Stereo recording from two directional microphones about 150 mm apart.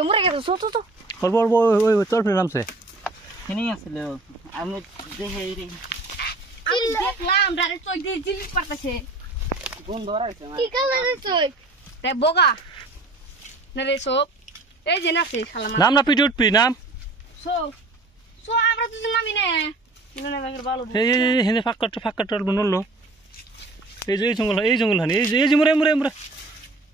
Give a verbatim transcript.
মরে গেছে ছোট ছোট অল্প অল্প ওই চরফে নামছে এখানেই আছিল আমি দেখে রে আমি দেখলাম ডাইরেক্ট চোখ দিয়ে জিলিস পারতেছে গন্ধ রাখছে কি কালারের চোখ রে বগা না রে সব এই যে নাছে শালা নাম না পিটুট পি নাম সো সো আমরা তো নামি না ইনা বাগের ভালো এই এই হেনে ফাক্কাট ফাক্কাট বনলো এই যে জঙ্গল এই জঙ্গল হানি এই যে এই যে মুরে মুরে মুরে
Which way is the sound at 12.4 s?
90° left.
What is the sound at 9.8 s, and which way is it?
A child's voice, 40° right (ahead or behind).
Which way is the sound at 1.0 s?
15° left (ahead or behind).